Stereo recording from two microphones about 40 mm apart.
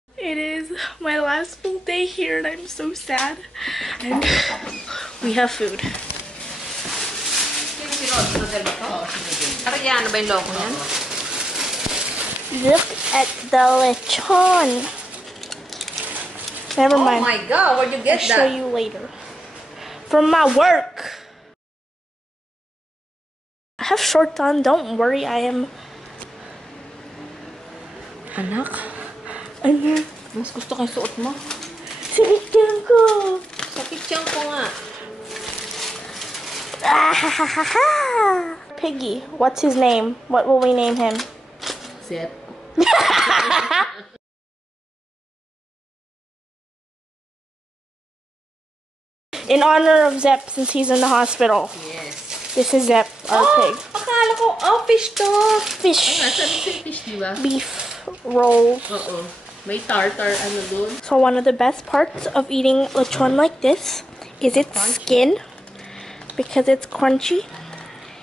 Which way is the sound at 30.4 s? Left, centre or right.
Right.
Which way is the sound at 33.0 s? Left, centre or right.
Left.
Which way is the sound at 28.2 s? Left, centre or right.
Right.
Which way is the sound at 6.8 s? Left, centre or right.
Centre.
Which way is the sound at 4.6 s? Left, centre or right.
Centre.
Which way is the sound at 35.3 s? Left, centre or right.
Centre.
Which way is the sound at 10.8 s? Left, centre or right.
Centre.